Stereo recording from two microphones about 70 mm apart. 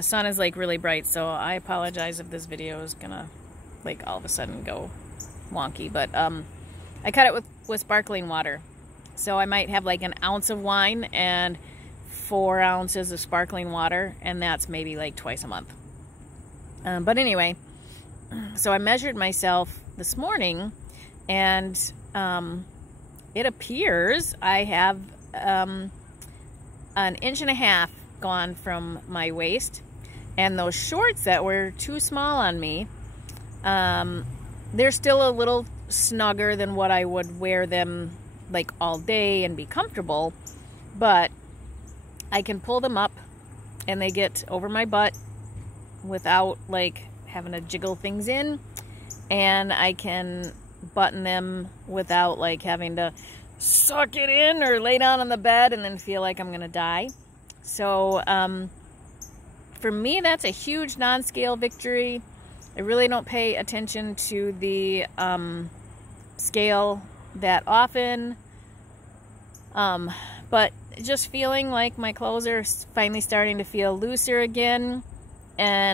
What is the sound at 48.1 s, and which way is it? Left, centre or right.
Speech, left.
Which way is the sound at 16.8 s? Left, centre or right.
Left.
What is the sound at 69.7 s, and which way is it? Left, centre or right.
Speech, left.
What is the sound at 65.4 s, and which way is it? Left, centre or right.
Speech, left.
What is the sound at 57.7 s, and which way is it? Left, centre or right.
Speech, left.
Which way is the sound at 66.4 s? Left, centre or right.
Left.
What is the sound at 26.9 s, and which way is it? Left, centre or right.
A woman's voice, left.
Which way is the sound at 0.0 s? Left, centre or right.
Left.